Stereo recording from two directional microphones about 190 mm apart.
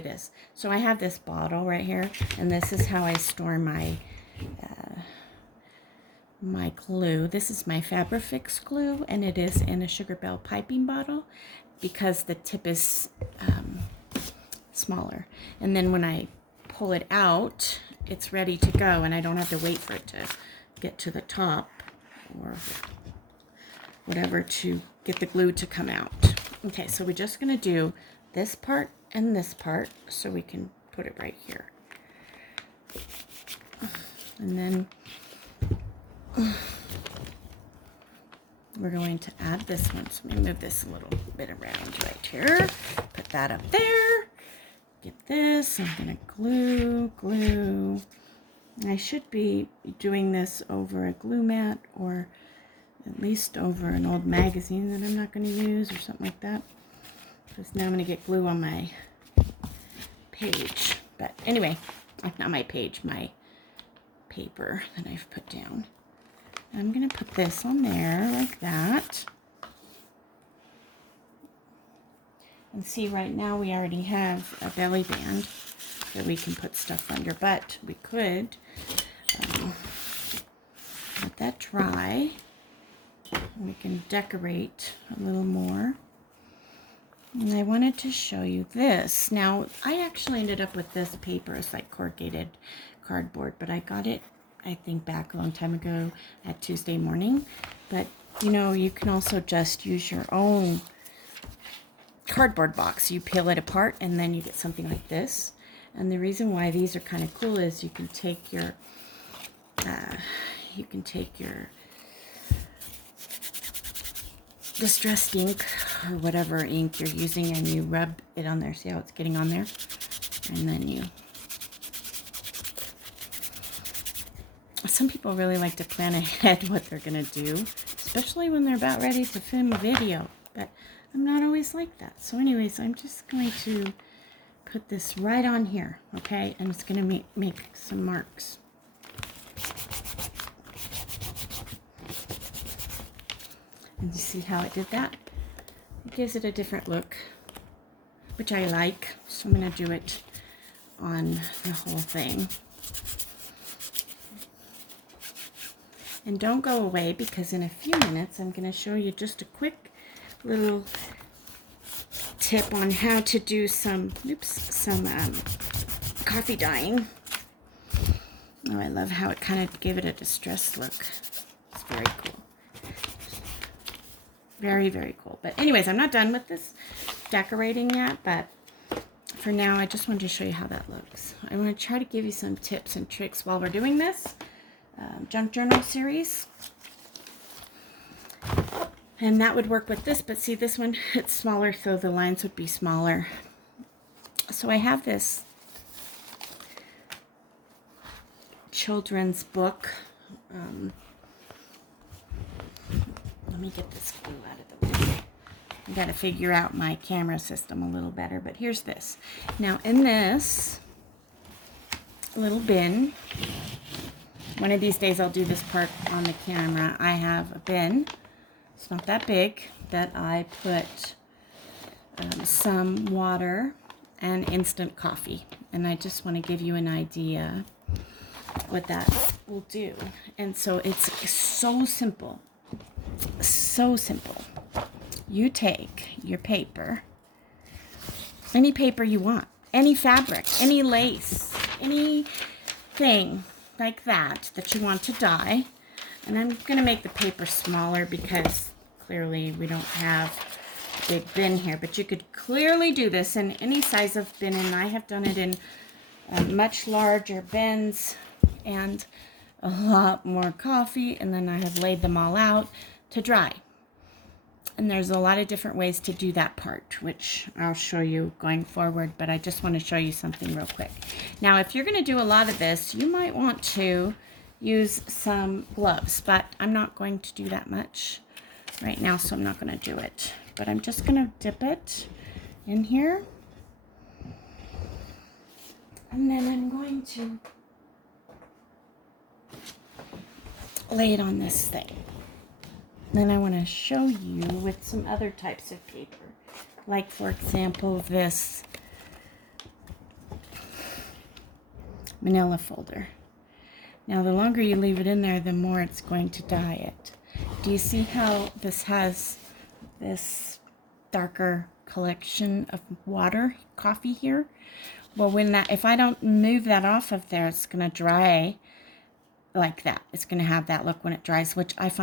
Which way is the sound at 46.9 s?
55° left (ahead or behind).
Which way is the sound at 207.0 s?
55° left (ahead or behind).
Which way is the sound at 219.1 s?
55° left (ahead or behind).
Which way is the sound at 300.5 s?
50° left (ahead or behind).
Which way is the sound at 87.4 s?
55° left (ahead or behind).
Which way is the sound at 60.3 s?
55° left (ahead or behind).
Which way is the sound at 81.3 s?
55° left (ahead or behind).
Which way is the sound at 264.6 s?
55° left (ahead or behind).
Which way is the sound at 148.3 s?
55° left (ahead or behind).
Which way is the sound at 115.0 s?
60° left (ahead or behind).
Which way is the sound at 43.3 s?
55° left (ahead or behind).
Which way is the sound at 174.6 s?
55° left (ahead or behind).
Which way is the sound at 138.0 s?
55° left (ahead or behind).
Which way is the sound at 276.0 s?
55° left (ahead or behind).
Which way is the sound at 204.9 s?
Centre (ahead or behind).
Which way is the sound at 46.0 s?
55° left (ahead or behind).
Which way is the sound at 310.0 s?
45° left (ahead or behind).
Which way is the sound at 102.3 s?
55° left (ahead or behind).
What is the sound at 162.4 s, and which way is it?
Speech, 55° left (ahead or behind).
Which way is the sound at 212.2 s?
55° left (ahead or behind).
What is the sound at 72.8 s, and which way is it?
A woman's voice, 35° left (ahead or behind).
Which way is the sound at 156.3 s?
55° left (ahead or behind).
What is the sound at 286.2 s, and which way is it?
Speech, 55° left (ahead or behind).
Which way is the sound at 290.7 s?
55° left (ahead or behind).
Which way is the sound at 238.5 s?
55° left (ahead or behind).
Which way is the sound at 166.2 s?
55° left (ahead or behind).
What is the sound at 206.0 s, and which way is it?
Speech, 55° left (ahead or behind).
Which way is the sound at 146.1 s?
55° left (ahead or behind).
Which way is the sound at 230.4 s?
55° left (ahead or behind).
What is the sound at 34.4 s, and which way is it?
Speech, 55° left (ahead or behind).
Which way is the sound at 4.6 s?
55° left (ahead or behind).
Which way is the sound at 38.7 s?
55° left (ahead or behind).